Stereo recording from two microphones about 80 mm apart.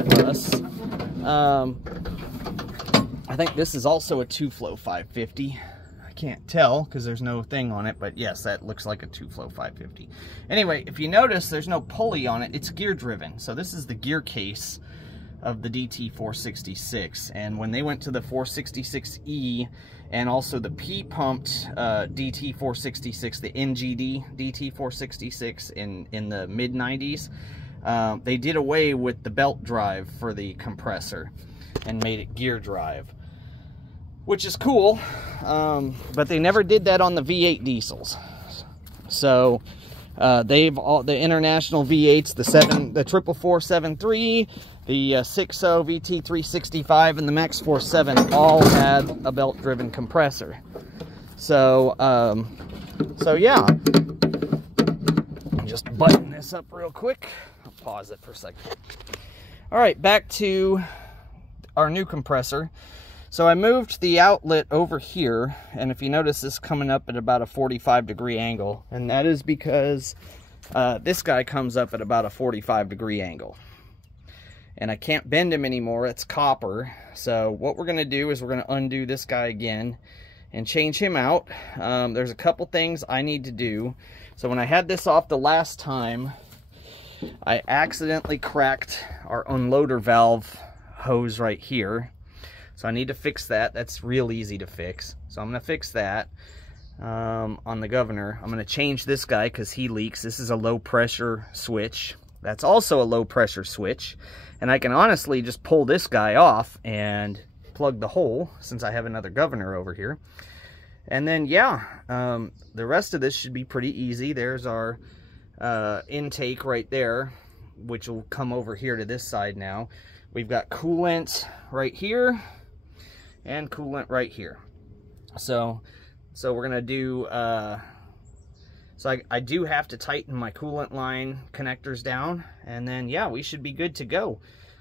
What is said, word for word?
bus. Um, I think this is also a two-flow five fifty. I can't tell because there's no thing on it, but yes, that looks like a two-flow five fifty. Anyway, if you notice, there's no pulley on it. It's gear-driven. So this is the gear case of the D T four sixty-six. And when they went to the four sixty-six E and also the P-pumped uh, D T four sixty-six, the N G D D T four sixty-six in, in the mid nineties, um, they did away with the belt drive for the compressor and made it gear drive, which is cool, um, but they never did that on the V eight diesels. So uh, they've all the international V eights, the seven, the triple four seventy-three, the uh, six point oh V T three sixty-five, and the Max forty-seven all had a belt-driven compressor. So, um, so yeah, just button this up real quick. I'll pause it for a second. All right, back to our new compressor. So I moved the outlet over here, and if you notice, this is coming up at about a forty-five degree angle, and that is because uh, this guy comes up at about a forty-five degree angle. And I can't bend him anymore, it's copper. So what we're gonna do is we're gonna undo this guy again and change him out. Um, there's a couple things I need to do. So when I had this off the last time, I accidentally cracked our unloader valve hose right here. So I need to fix that. That's real easy to fix. So I'm gonna fix that um, on the governor. I'm gonna change this guy because he leaks. This is a low pressure switch. That's also a low pressure switch. And I can honestly just pull this guy off and plug the hole since I have another governor over here. And then, yeah, um, the rest of this should be pretty easy. There's our uh, intake right there, which will come over here to this side now. We've got coolant right here and coolant right here. So, so we're gonna do, uh, so I, I do have to tighten my coolant line connectors down, and then, yeah, we should be good to go.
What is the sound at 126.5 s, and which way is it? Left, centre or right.
Speech, right.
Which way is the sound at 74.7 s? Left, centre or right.
Left.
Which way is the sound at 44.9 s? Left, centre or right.
Right.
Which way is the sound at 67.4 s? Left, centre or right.
Left.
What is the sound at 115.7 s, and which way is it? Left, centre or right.
Speech, right.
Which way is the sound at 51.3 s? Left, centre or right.
Right.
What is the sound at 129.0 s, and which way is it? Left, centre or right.
Speech, right.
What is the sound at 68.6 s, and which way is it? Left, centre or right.
Speech, left.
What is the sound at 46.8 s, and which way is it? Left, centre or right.
Speech, right.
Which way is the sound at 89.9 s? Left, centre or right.
Right.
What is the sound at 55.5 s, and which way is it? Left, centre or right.
Vehicle, right.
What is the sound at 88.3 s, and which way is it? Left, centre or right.
Speech, right.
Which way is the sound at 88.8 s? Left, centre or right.
Right.